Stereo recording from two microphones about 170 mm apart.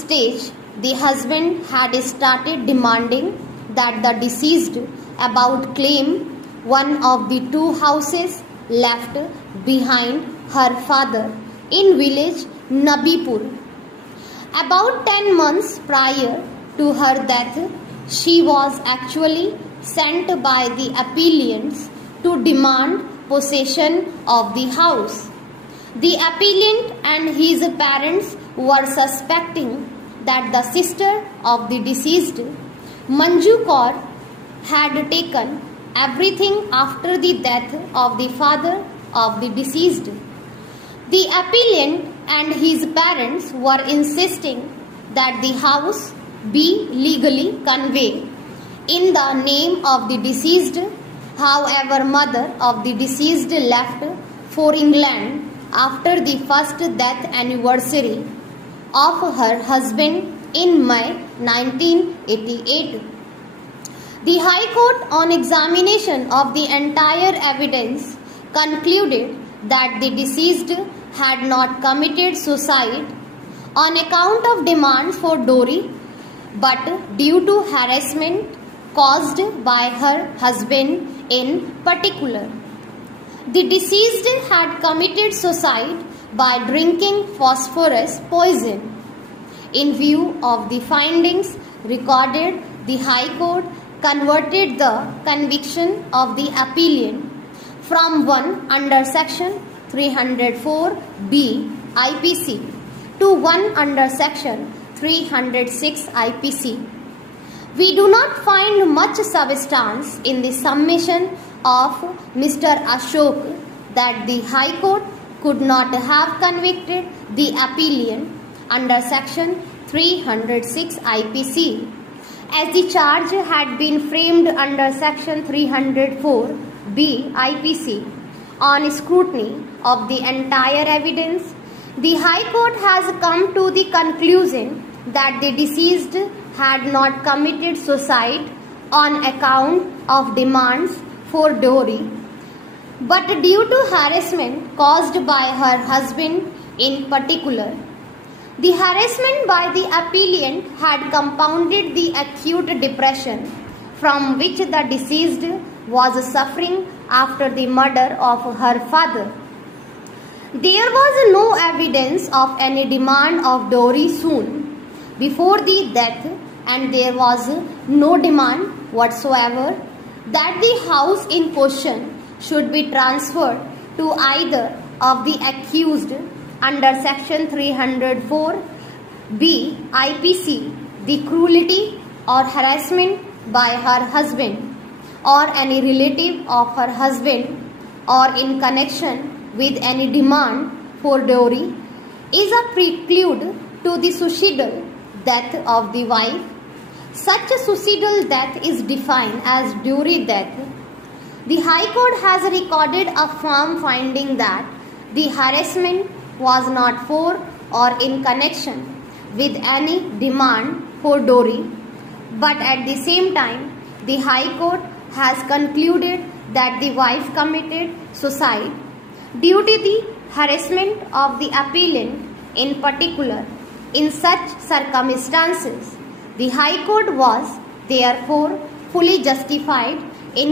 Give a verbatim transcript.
stage, the husband had started demanding that the deceased about claim one of the two houses left behind her father in village Nabipur. About ten months prior to her death, she was actually sent by the appellants to demand possession of the house. The appellant and his parents were suspecting that the sister of the deceased, Manju Kaur, had taken everything after the death of the father of the deceased. The appellant and his parents were insisting that the house be legally conveyed in the name of the deceased. However, mother of the deceased left for England after the first death anniversary of her husband in May nineteen eighty-eight. The High Court, on examination of the entire evidence, concluded that the deceased had not committed suicide on account of demands for dowry, but due to harassment caused by her husband in particular. The deceased had committed suicide by drinking phosphorus poison. In view of the findings recorded, the High Court converted the conviction of the appellant from one under section three oh four B I P C to one under section three oh six I P C. We do not find much substance in the summation of Mister Ashok that the High Court could not have convicted the appellant under section three oh six I P C, as the charge had been framed under section three oh four B I P C. On scrutiny of the entire evidence, the High Court has come to the conclusion that the deceased had not committed suicide on account of demands for dowry, but due to harassment caused by her husband in particular. The harassment by the appellant had compounded the acute depression from which the deceased was suffering after the murder of her father. There was no evidence of any demand of dowry soon before the death, and there was no demand whatsoever that the house in question should be transferred to either of the accused under section three oh four B I P C, the cruelty or harassment by her husband or any relative of her husband, or in connection with any demand for dowry, is a prelude to the suicidal death of the wife. Such a suicidal death is defined as dowry death. The High Court has recorded a firm finding that the harassment was not for or in connection with any demand for dowry, but at the same time, the High Court has concluded that the wife committed suicide due to the harassment of the appellant in particular. In such circumstances, the High Court was therefore fully justified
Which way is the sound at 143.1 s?
20° left (ahead or behind).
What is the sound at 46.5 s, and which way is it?
A child's voice, 25° left (ahead or behind).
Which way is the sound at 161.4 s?
15° left (ahead or behind).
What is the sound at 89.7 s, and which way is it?
A woman's voice, 25° left (ahead or behind).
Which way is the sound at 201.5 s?
20° left (ahead or behind).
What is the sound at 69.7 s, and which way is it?
A woman's voice, 25° left (ahead or behind).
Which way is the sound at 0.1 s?
25° left (ahead or behind).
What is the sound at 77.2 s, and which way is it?
A woman's voice, 25° left (ahead or behind).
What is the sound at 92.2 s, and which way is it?
A woman's voice, 25° left (ahead or behind).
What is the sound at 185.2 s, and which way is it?
A woman's voice, 15° left (ahead or behind).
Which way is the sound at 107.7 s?
20° left (ahead or behind).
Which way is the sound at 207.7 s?
20° left (ahead or behind).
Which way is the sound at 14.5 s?
25° left (ahead or behind).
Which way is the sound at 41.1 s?
25° left (ahead or behind).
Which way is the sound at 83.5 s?
30° left (ahead or behind).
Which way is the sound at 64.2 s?
25° left (ahead or behind).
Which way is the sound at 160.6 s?
10° left (ahead or behind).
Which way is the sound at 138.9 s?
15° left (ahead or behind).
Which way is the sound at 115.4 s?
20° left (ahead or behind).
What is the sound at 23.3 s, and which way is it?
A woman's voice, 30° left (ahead or behind).